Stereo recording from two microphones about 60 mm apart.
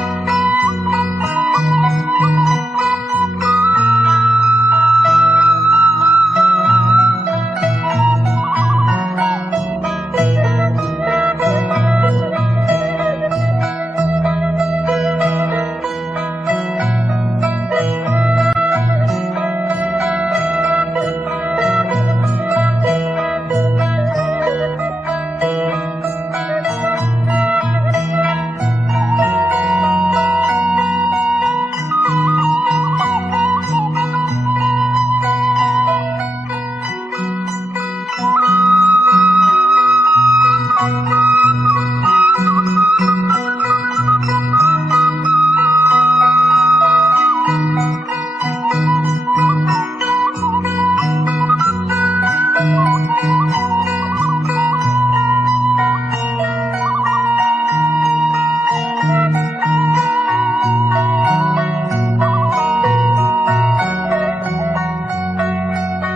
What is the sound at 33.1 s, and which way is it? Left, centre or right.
Music, right.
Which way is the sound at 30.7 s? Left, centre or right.
Centre.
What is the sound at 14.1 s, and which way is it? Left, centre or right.
Music, centre.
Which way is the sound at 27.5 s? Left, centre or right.
Centre.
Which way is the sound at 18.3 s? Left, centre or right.
Centre.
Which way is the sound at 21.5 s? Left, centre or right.
Centre.